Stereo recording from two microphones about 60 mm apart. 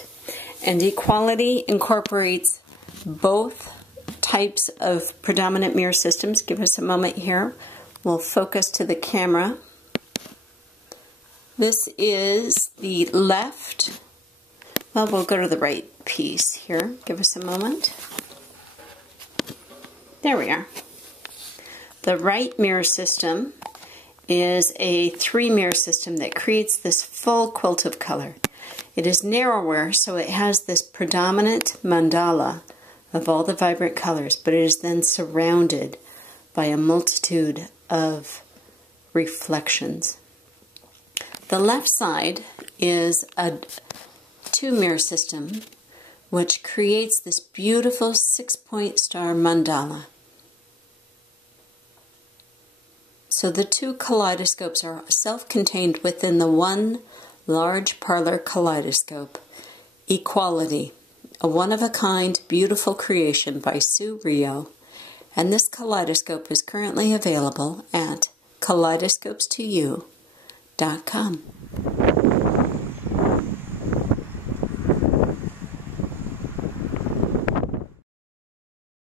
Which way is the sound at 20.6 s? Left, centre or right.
Centre.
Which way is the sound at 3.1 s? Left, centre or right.
Left.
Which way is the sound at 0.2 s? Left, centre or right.
Left.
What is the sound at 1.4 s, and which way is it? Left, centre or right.
A woman's voice, left.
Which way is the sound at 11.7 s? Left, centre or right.
Left.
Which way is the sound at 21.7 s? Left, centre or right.
Left.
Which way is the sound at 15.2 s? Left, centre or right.
Left.